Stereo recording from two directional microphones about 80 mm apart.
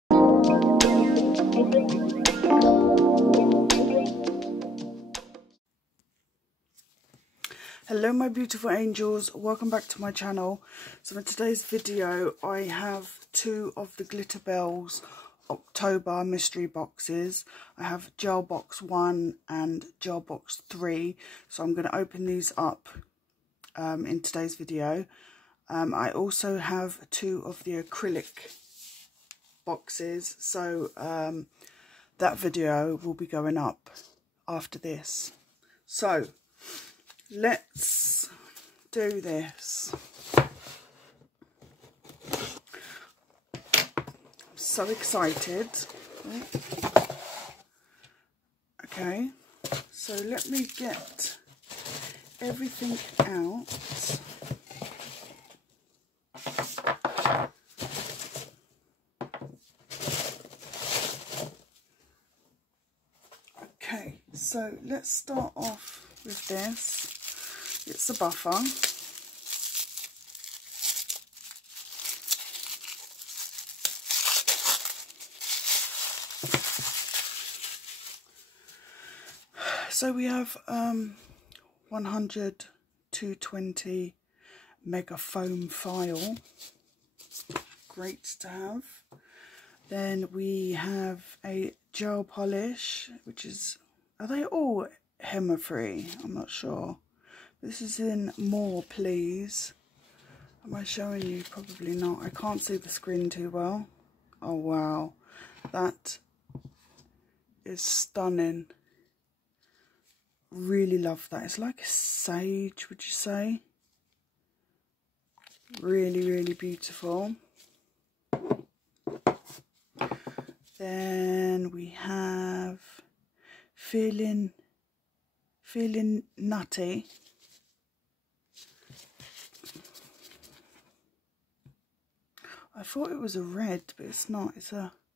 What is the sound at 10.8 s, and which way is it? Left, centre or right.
Speech, left.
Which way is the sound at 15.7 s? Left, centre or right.
Centre.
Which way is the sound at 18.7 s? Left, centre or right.
Left.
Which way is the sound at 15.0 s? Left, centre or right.
Left.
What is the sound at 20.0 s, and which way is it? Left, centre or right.
Speech, centre.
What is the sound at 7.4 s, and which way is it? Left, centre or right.
Speech, centre.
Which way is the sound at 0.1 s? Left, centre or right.
Centre.